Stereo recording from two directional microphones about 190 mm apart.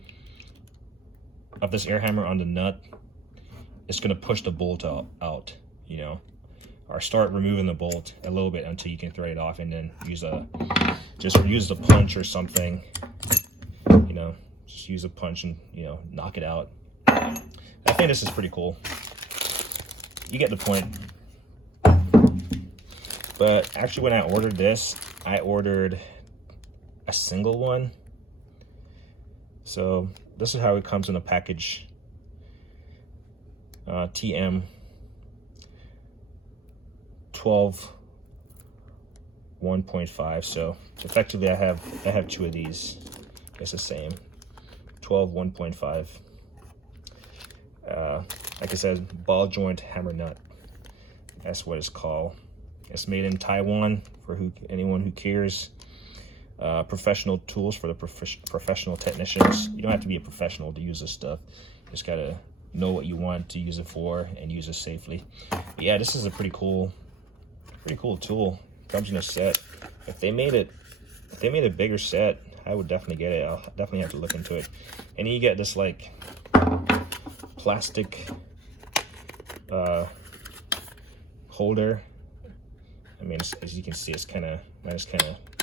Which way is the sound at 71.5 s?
35° right (ahead or behind).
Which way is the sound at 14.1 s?
30° right (ahead or behind).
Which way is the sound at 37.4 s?
30° right (ahead or behind).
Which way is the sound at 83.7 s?
35° right (ahead or behind).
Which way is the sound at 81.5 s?
35° right (ahead or behind).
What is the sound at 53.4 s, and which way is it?
Speech, 30° right (ahead or behind).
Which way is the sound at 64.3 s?
35° right (ahead or behind).